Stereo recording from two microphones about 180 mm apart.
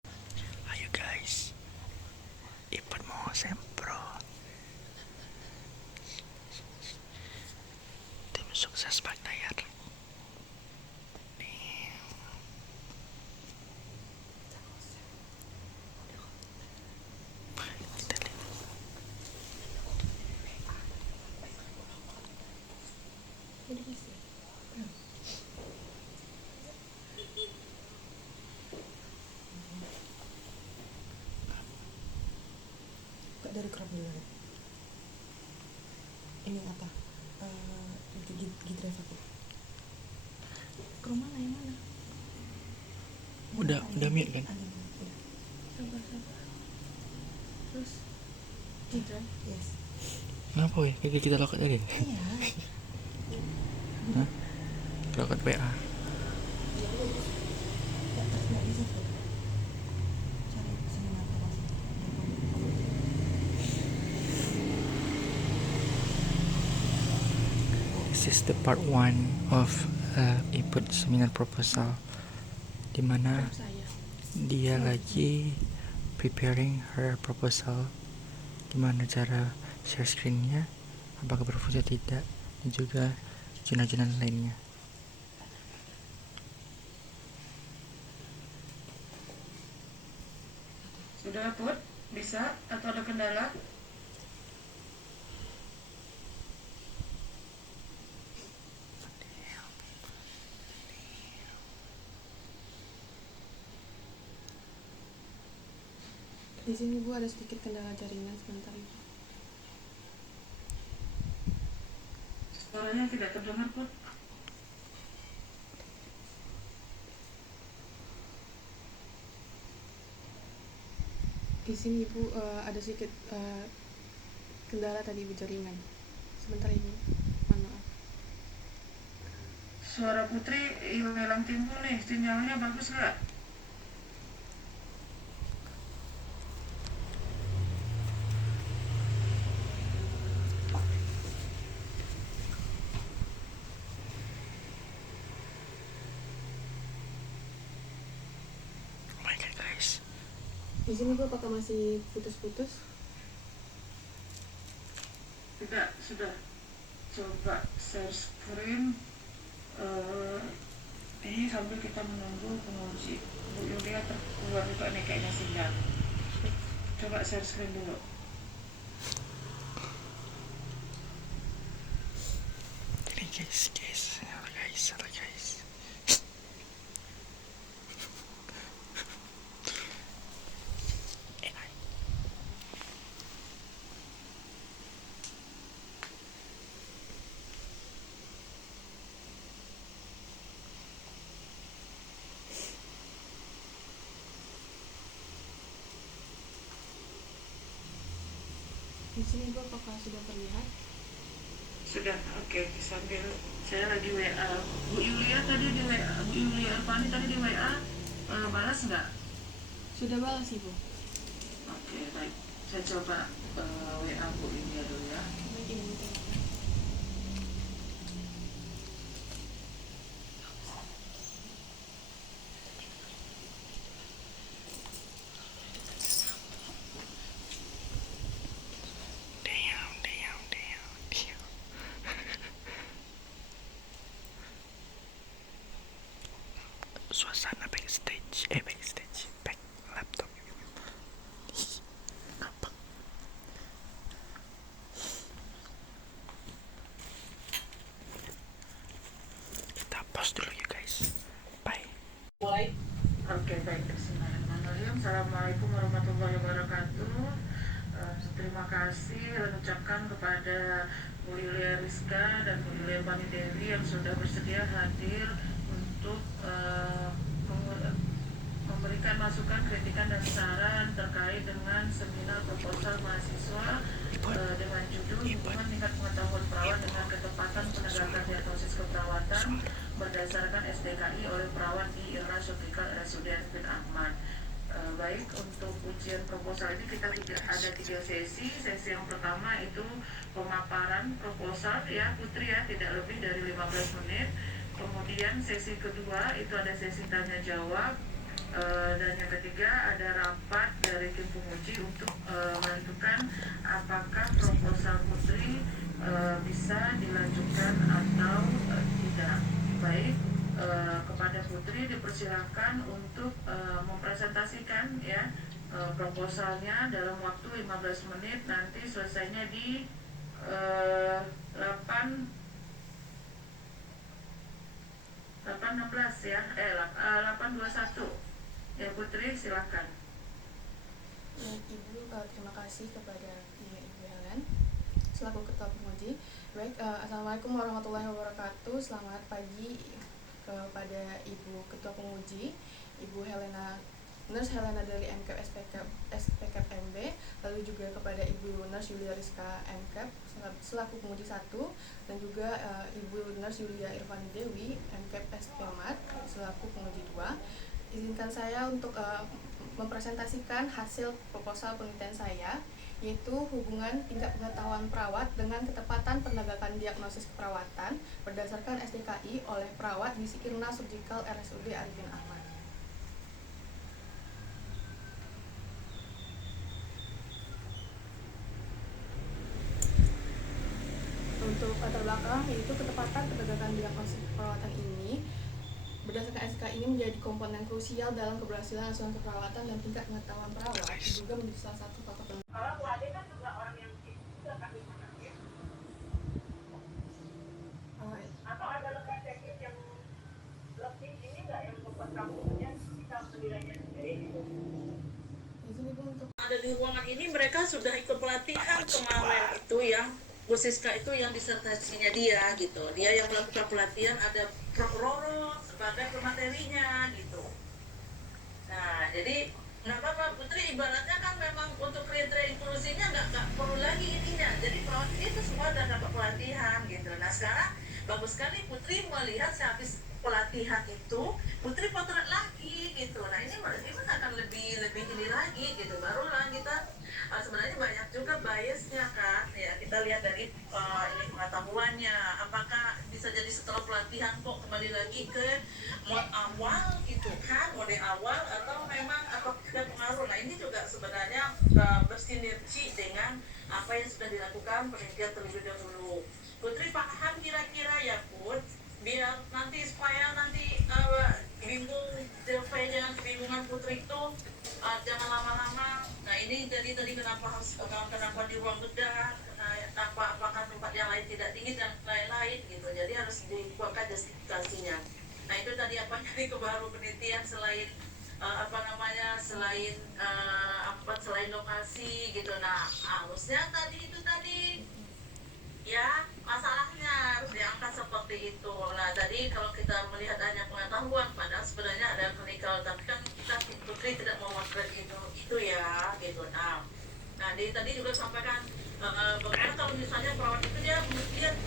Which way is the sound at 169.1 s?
20° right (ahead or behind).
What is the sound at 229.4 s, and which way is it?
Whispering, centre (ahead or behind).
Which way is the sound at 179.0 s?
10° right (ahead or behind).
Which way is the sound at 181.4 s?
Centre (ahead or behind).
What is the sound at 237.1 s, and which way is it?
Whispering, 5° right (ahead or behind).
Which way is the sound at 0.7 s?
5° right (ahead or behind).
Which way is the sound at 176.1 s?
Centre (ahead or behind).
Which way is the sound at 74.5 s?
10° right (ahead or behind).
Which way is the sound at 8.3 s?
Centre (ahead or behind).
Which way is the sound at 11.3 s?
10° left (ahead or behind).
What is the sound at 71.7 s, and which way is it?
Speech, 10° right (ahead or behind).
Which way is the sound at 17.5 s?
Centre (ahead or behind).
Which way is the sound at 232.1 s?
5° right (ahead or behind).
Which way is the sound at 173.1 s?
5° right (ahead or behind).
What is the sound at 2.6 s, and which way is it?
Whispering, 5° right (ahead or behind).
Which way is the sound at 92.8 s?
10° right (ahead or behind).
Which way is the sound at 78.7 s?
10° right (ahead or behind).